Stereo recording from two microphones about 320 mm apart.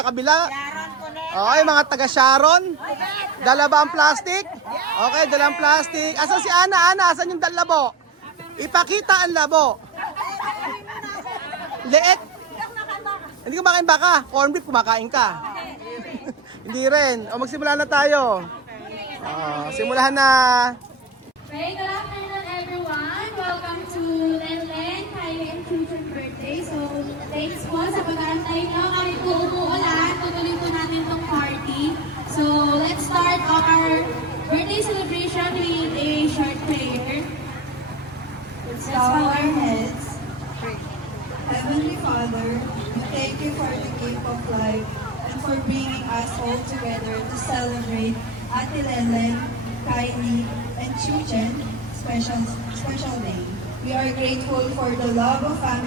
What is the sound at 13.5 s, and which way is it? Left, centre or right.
A woman's voice, centre.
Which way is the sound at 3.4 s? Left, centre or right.
Centre.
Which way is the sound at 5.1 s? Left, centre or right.
Centre.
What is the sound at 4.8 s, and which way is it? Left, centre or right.
Speech, right.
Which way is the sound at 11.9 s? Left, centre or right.
Centre.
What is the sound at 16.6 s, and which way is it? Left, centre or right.
A woman's voice, centre.